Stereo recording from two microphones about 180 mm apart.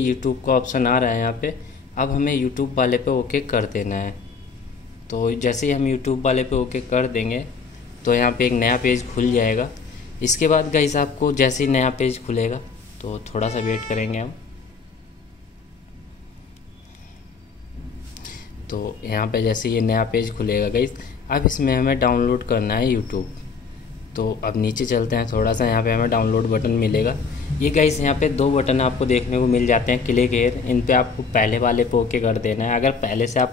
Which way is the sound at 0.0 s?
45° left (ahead or behind).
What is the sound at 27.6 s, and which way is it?
A man's voice, 45° left (ahead or behind).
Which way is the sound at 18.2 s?
50° left (ahead or behind).